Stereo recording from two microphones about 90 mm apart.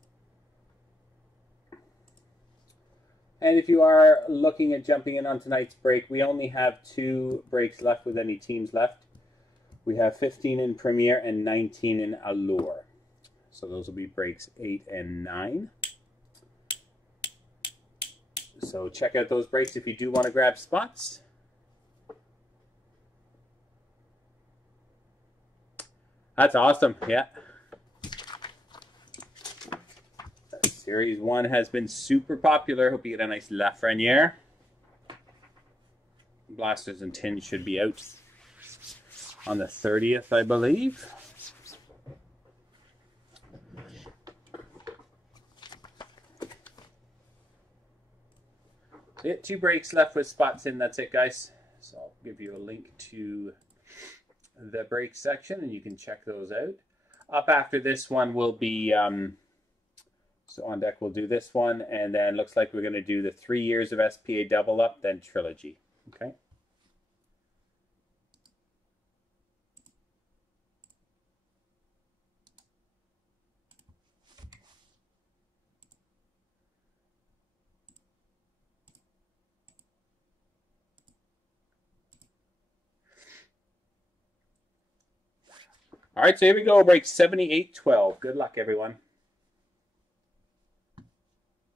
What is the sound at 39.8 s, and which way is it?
Speech, 15° right (ahead or behind).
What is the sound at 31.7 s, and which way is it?
Speech, 5° left (ahead or behind).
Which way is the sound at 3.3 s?
40° left (ahead or behind).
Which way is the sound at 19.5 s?
40° left (ahead or behind).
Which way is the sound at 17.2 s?
55° left (ahead or behind).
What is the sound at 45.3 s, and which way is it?
Shuffling cards, 55° left (ahead or behind).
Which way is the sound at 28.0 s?
55° left (ahead or behind).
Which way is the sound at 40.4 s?
5° right (ahead or behind).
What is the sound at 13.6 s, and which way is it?
Speech, 40° left (ahead or behind).